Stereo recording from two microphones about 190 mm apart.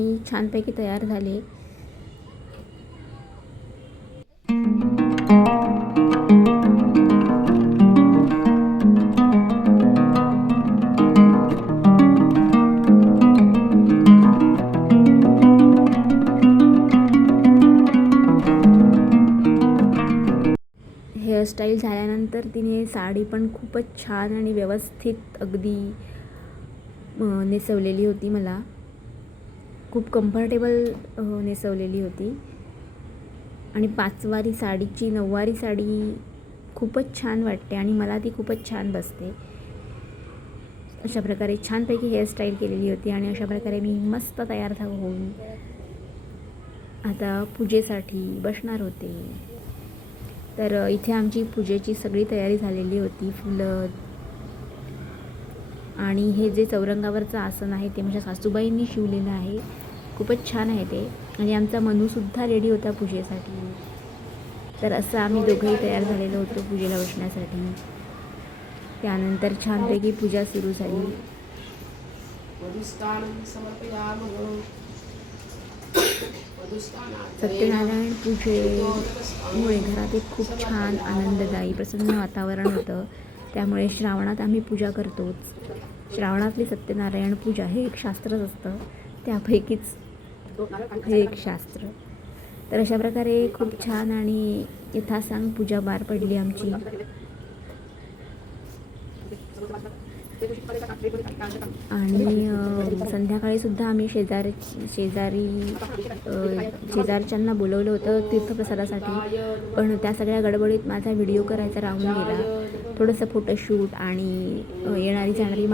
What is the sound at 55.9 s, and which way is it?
A woman's voice, 10° left (ahead or behind).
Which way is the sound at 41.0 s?
10° left (ahead or behind).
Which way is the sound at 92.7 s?
10° left (ahead or behind).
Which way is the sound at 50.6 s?
10° left (ahead or behind).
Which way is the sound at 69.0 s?
10° left (ahead or behind).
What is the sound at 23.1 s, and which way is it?
A woman's voice, 10° left (ahead or behind).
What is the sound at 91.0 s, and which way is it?
A woman's voice, 15° left (ahead or behind).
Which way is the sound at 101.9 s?
15° left (ahead or behind).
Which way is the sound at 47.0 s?
10° left (ahead or behind).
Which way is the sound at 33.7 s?
15° left (ahead or behind).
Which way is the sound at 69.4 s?
10° left (ahead or behind).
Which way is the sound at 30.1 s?
10° left (ahead or behind).